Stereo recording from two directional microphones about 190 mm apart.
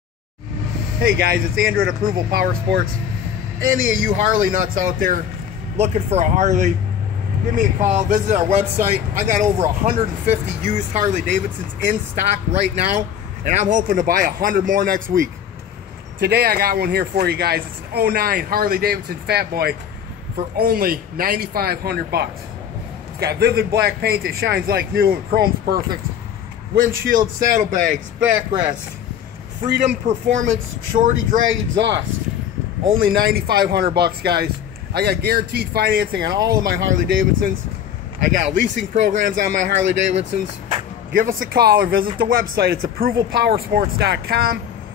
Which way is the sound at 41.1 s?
50° right (ahead or behind).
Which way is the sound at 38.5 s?
40° right (ahead or behind).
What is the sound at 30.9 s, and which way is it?
A man's voice, 45° right (ahead or behind).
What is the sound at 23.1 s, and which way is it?
A man's voice, 60° right (ahead or behind).